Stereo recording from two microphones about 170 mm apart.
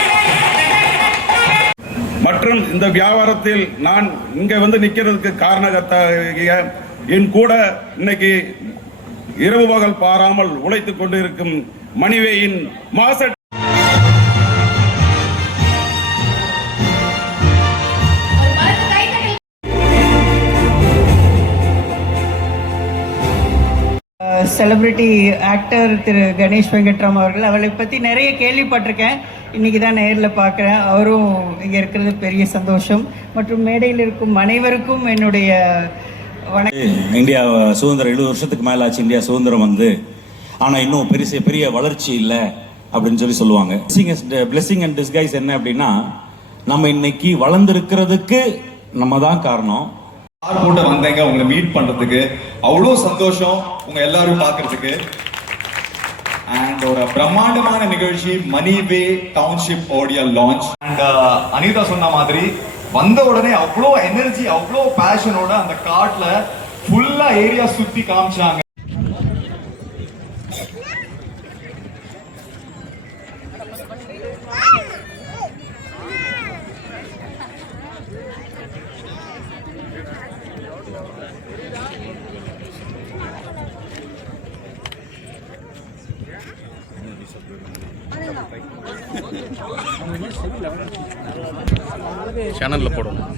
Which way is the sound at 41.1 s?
90° right.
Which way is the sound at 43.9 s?
85° right.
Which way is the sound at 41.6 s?
40° right (ahead or behind).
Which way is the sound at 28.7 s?
65° right (ahead or behind).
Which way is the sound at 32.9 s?
65° right (ahead or behind).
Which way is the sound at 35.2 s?
65° right (ahead or behind).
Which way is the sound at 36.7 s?
90° right.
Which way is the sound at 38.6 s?
90° right.